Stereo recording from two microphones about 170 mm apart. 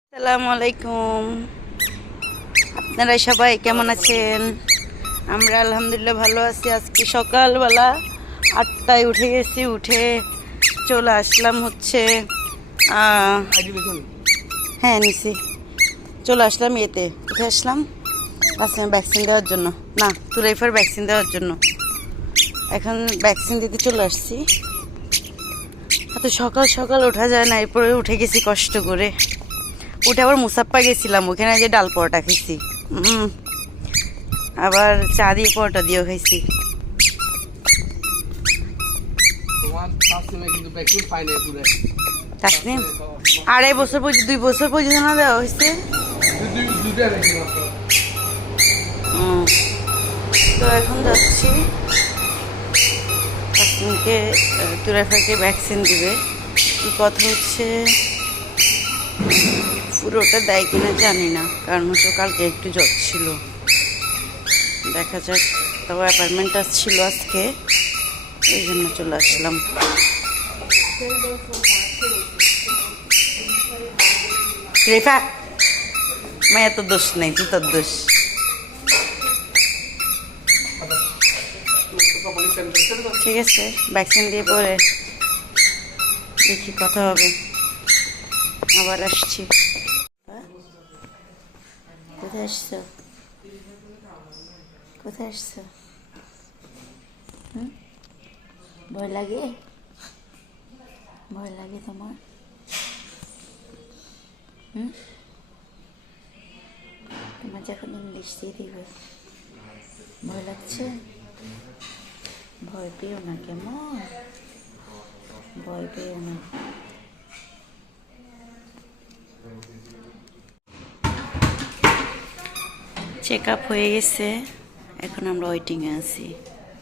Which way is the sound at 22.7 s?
25° right (ahead or behind).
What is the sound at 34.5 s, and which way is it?
Speech, 15° right (ahead or behind).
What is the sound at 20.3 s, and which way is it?
Speech, 5° right (ahead or behind).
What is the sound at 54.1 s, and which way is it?
Speech, 10° right (ahead or behind).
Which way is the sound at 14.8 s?
20° right (ahead or behind).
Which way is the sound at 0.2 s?
5° right (ahead or behind).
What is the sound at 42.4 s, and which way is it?
Speech, 5° right (ahead or behind).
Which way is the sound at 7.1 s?
5° right (ahead or behind).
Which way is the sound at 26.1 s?
30° right (ahead or behind).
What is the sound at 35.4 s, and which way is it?
Speech, 5° left (ahead or behind).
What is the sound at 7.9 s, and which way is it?
Honk, 50° left (ahead or behind).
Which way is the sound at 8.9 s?
15° right (ahead or behind).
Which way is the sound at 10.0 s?
10° left (ahead or behind).